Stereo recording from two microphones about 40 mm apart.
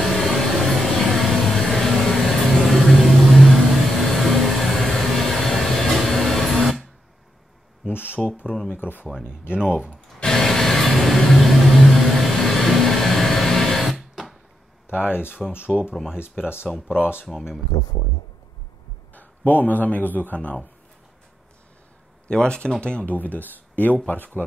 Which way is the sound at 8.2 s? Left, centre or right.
Centre.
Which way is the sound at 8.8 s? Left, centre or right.
Left.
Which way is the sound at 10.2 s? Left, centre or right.
Centre.